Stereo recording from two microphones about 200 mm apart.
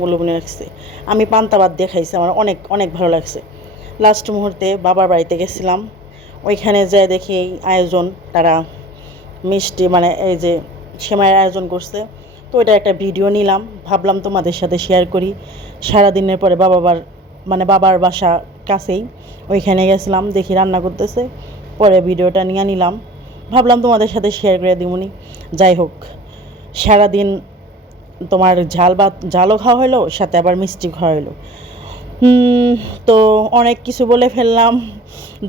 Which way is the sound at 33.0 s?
25° right (ahead or behind).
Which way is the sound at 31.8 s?
25° right (ahead or behind).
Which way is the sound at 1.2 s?
35° right (ahead or behind).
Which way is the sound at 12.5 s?
25° right (ahead or behind).